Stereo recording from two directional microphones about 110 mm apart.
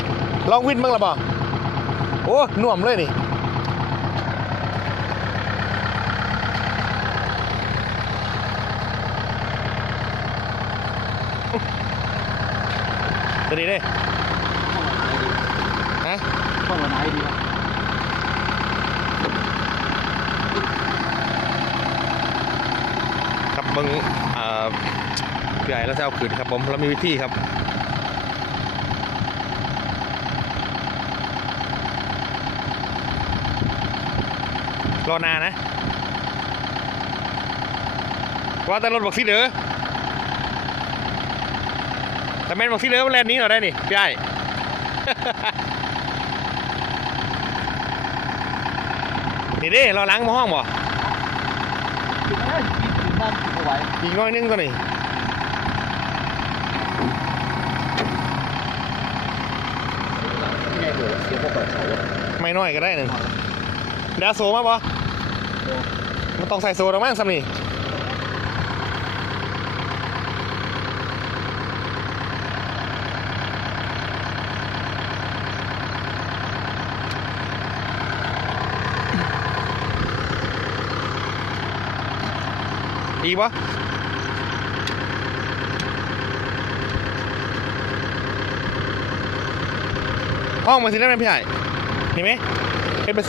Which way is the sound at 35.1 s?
15° left (ahead or behind).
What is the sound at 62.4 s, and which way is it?
Speech, 25° left (ahead or behind).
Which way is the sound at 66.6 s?
25° left (ahead or behind).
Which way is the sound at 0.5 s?
Centre (ahead or behind).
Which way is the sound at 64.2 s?
20° left (ahead or behind).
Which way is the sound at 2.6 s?
15° left (ahead or behind).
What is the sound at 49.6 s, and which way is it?
Speech, 15° left (ahead or behind).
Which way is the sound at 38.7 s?
10° left (ahead or behind).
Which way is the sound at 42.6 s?
15° left (ahead or behind).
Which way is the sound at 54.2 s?
35° left (ahead or behind).